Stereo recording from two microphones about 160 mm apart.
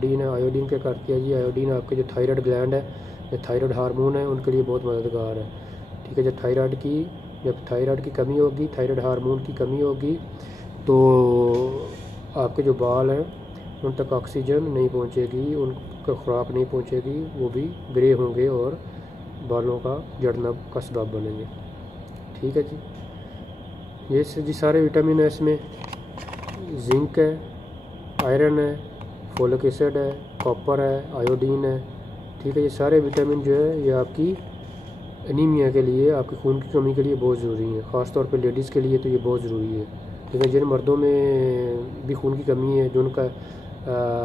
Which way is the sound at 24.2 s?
20° right (ahead or behind).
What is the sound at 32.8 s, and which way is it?
Speech, 10° right (ahead or behind).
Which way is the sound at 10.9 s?
20° right (ahead or behind).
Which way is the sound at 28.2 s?
10° right (ahead or behind).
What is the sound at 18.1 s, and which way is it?
Speech, 20° right (ahead or behind).